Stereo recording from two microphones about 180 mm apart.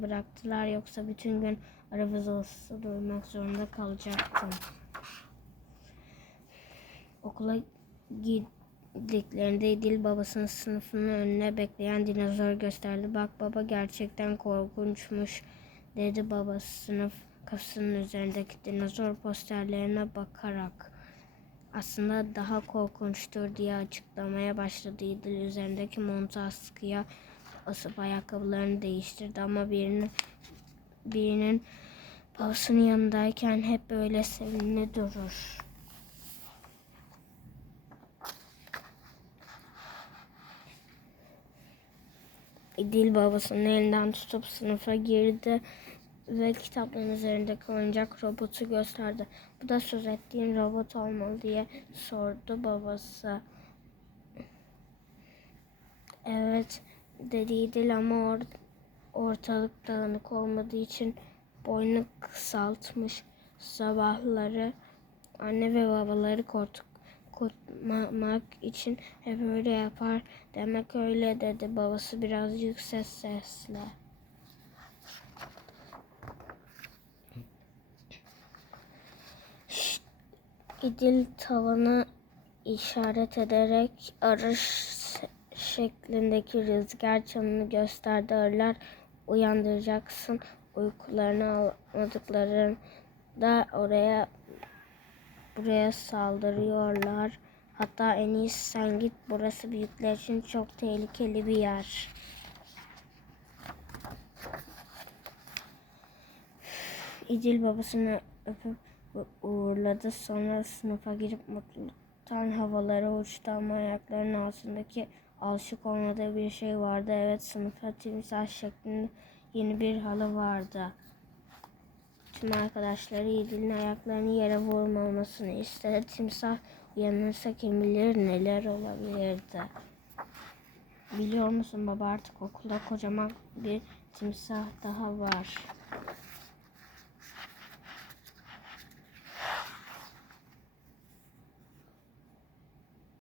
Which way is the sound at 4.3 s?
15° right (ahead or behind).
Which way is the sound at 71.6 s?
60° left (ahead or behind).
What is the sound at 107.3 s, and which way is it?
Speech, 35° left (ahead or behind).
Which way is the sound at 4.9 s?
Centre (ahead or behind).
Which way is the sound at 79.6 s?
45° left (ahead or behind).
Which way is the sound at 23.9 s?
55° left (ahead or behind).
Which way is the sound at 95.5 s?
50° left (ahead or behind).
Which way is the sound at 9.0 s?
55° left (ahead or behind).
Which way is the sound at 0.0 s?
50° left (ahead or behind).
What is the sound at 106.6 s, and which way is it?
Snort, 45° left (ahead or behind).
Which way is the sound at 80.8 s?
60° left (ahead or behind).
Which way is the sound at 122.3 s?
60° left (ahead or behind).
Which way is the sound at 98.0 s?
50° left (ahead or behind).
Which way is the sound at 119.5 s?
40° left (ahead or behind).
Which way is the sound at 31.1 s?
55° left (ahead or behind).